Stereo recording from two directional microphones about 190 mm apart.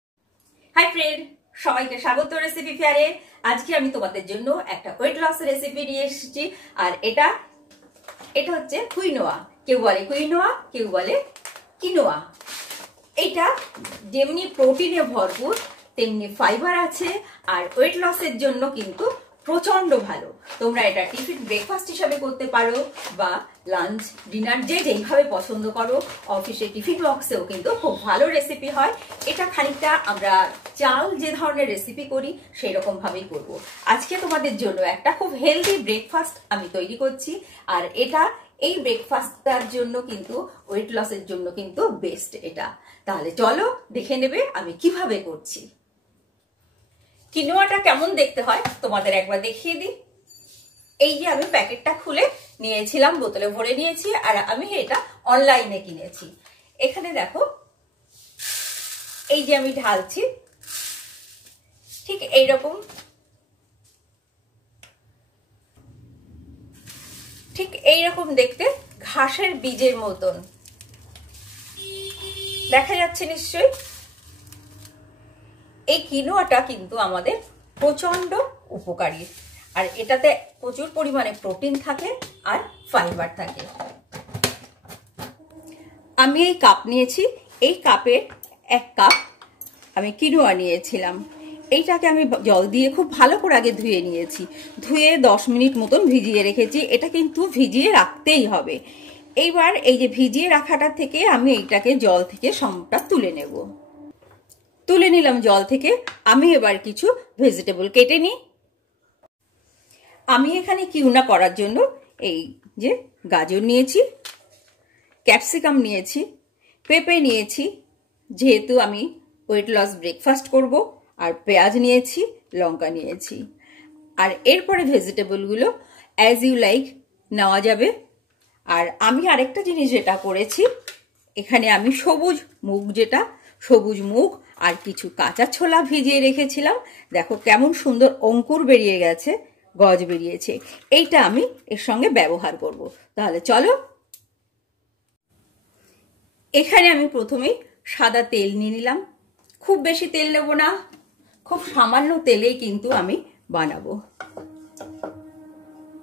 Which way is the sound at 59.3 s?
10° left (ahead or behind).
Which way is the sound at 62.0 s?
Centre (ahead or behind).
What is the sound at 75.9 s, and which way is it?
A woman's voice, centre (ahead or behind).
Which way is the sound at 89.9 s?
45° left (ahead or behind).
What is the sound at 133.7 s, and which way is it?
Speech, 50° left (ahead or behind).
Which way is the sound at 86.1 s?
45° left (ahead or behind).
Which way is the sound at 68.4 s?
Centre (ahead or behind).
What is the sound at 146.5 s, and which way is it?
Speech, 50° left (ahead or behind).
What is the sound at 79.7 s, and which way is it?
A woman's voice, 5° left (ahead or behind).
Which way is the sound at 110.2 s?
45° left (ahead or behind).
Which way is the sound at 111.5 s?
45° left (ahead or behind).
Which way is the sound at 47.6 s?
Centre (ahead or behind).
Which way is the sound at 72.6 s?
Centre (ahead or behind).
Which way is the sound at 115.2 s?
50° left (ahead or behind).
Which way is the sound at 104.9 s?
50° left (ahead or behind).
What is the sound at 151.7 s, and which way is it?
Speech, 45° left (ahead or behind).